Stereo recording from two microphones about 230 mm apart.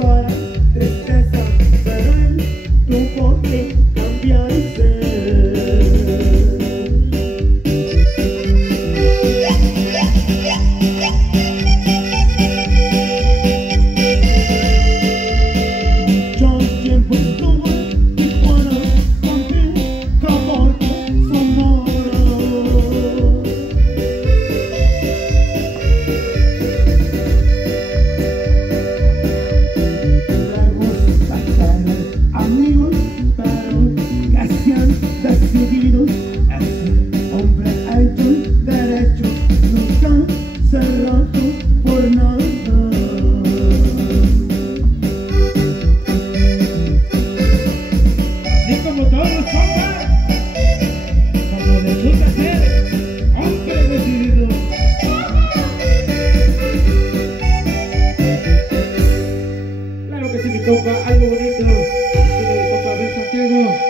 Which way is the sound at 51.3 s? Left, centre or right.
Right.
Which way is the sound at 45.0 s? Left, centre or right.
Right.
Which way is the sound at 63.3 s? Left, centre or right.
Right.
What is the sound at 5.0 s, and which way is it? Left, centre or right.
Music, right.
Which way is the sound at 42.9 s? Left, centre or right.
Right.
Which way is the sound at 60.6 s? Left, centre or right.
Right.